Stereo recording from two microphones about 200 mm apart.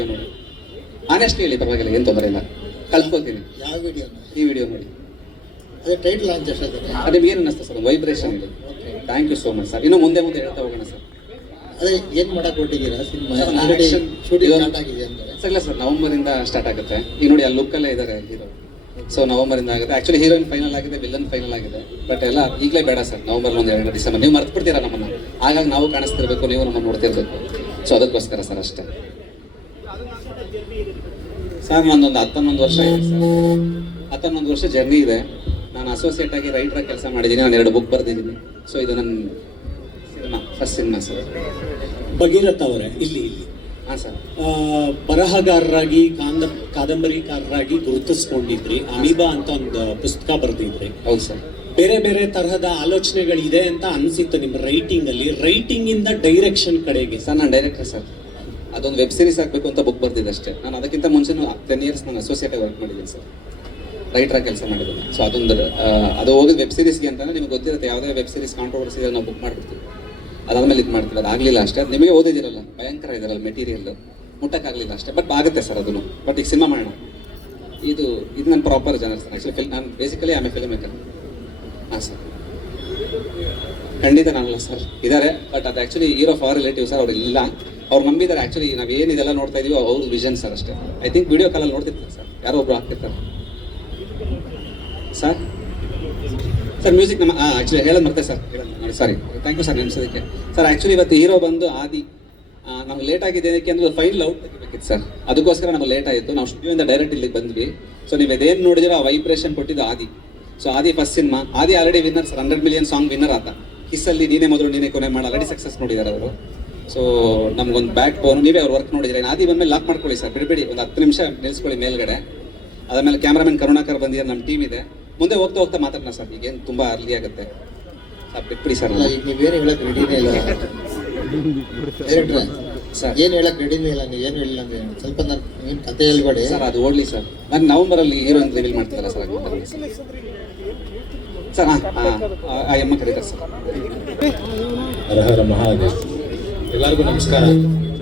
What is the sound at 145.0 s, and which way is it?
Speech, 25° left (ahead or behind).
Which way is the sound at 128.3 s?
25° left (ahead or behind).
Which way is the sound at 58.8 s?
25° left (ahead or behind).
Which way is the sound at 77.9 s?
25° left (ahead or behind).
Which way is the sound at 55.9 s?
25° left (ahead or behind).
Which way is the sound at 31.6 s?
25° left (ahead or behind).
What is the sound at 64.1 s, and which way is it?
A man's voice, 25° left (ahead or behind).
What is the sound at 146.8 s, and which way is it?
Speech, 25° left (ahead or behind).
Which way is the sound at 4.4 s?
25° left (ahead or behind).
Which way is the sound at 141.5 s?
25° left (ahead or behind).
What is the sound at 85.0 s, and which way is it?
A man's voice, 25° left (ahead or behind).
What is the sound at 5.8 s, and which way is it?
A man's voice, 25° left (ahead or behind).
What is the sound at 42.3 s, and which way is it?
A man's voice, 25° left (ahead or behind).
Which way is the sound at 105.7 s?
25° left (ahead or behind).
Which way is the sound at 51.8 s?
25° left (ahead or behind).